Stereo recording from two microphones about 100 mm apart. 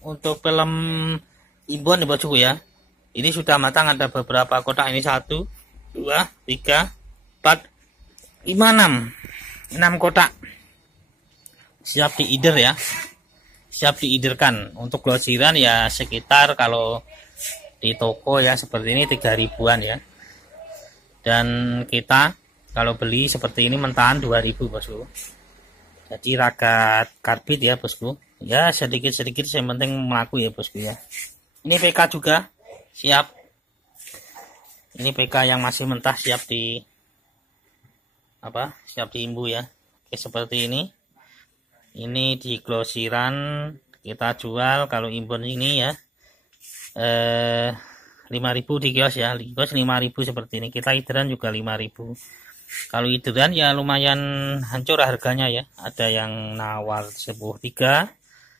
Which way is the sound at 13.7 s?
15° left (ahead or behind).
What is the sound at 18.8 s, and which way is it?
Speech, 20° left (ahead or behind).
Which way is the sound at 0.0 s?
15° left (ahead or behind).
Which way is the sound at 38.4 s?
20° left (ahead or behind).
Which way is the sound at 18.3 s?
30° left (ahead or behind).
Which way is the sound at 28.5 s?
20° left (ahead or behind).